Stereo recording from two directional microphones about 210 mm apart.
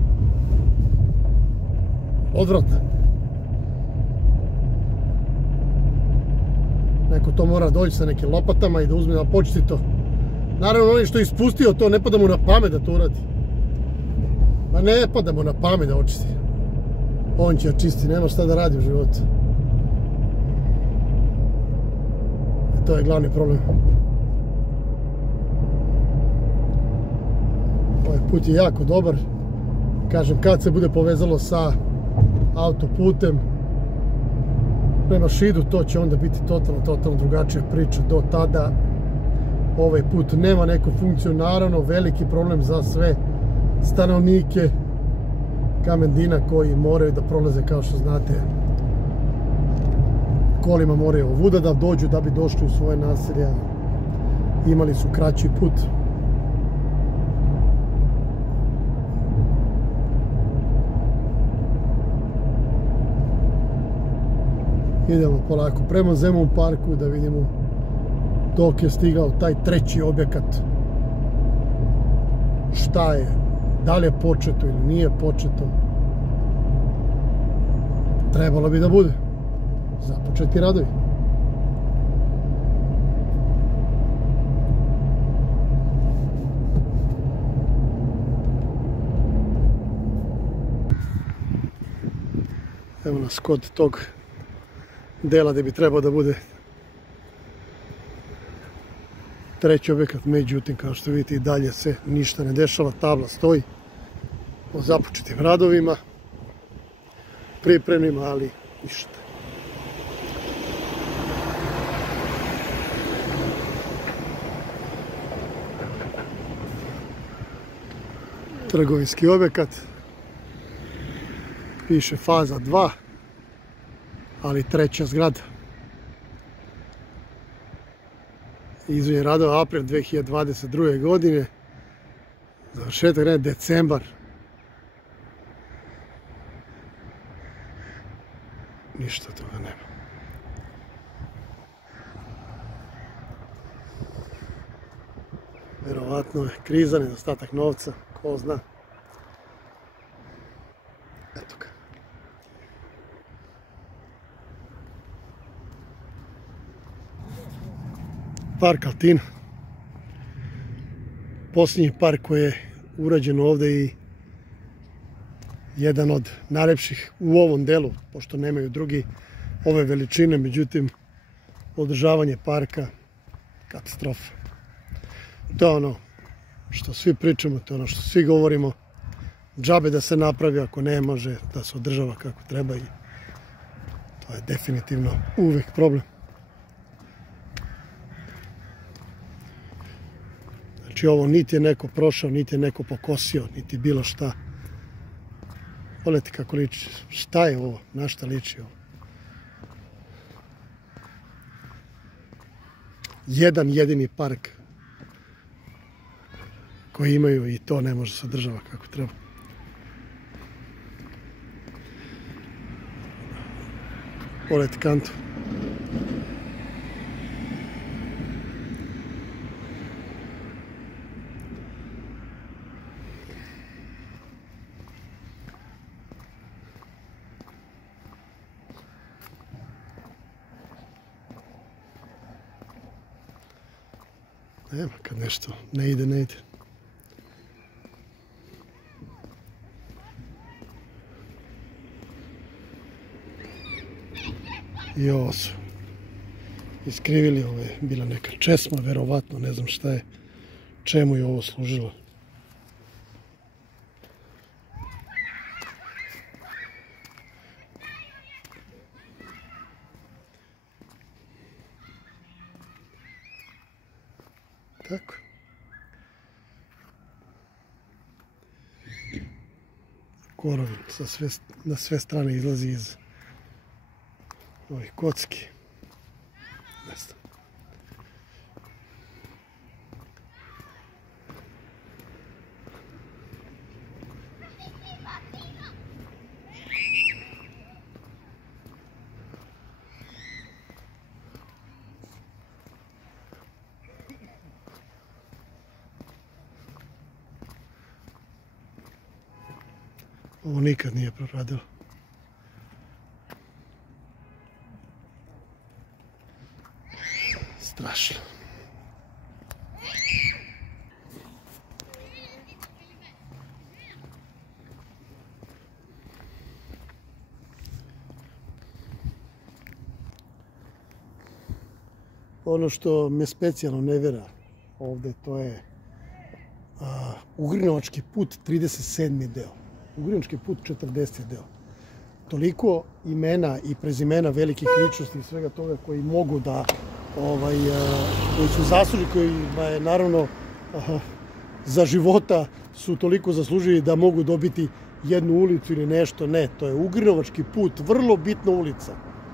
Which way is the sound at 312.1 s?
50° right (ahead or behind).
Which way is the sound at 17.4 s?
15° left (ahead or behind).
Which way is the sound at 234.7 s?
20° right (ahead or behind).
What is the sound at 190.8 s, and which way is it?
Speech, 10° right (ahead or behind).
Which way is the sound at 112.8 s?
15° left (ahead or behind).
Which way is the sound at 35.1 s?
10° right (ahead or behind).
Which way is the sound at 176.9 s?
20° right (ahead or behind).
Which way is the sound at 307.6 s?
20° right (ahead or behind).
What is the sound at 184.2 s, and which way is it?
Speech, 15° right (ahead or behind).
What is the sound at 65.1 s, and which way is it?
Speech, 5° right (ahead or behind).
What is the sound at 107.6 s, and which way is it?
Speech, 15° right (ahead or behind).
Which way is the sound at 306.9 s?
30° left (ahead or behind).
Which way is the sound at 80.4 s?
5° left (ahead or behind).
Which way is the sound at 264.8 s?
15° right (ahead or behind).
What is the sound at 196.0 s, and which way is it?
Speech, 15° right (ahead or behind).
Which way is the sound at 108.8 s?
35° right (ahead or behind).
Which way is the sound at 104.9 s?
15° right (ahead or behind).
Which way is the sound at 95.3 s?
5° right (ahead or behind).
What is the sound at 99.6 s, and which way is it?
Speech, 5° right (ahead or behind).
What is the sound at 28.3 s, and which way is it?
Speech, 5° left (ahead or behind).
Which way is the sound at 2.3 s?
5° left (ahead or behind).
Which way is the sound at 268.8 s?
60° right (ahead or behind).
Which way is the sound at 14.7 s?
5° left (ahead or behind).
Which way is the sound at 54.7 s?
10° left (ahead or behind).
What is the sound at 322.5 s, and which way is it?
Speech, 10° left (ahead or behind).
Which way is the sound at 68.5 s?
5° left (ahead or behind).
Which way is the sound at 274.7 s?
15° right (ahead or behind).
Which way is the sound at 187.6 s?
5° left (ahead or behind).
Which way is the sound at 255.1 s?
45° left (ahead or behind).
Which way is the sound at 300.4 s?
15° right (ahead or behind).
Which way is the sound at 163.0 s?
10° right (ahead or behind).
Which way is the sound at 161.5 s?
10° right (ahead or behind).